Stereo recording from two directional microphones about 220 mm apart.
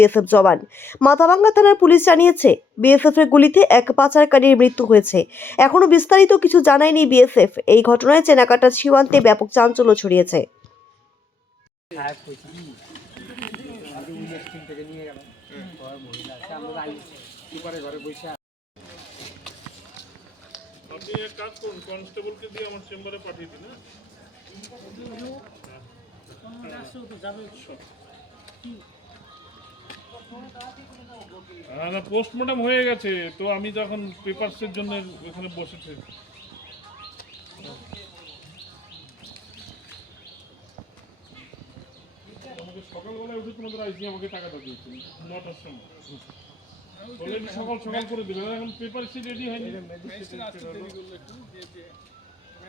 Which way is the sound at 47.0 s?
40° left (ahead or behind).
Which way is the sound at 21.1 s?
60° left (ahead or behind).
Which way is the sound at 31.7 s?
50° left (ahead or behind).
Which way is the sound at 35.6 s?
55° left (ahead or behind).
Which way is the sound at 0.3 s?
10° left (ahead or behind).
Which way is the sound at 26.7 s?
65° left (ahead or behind).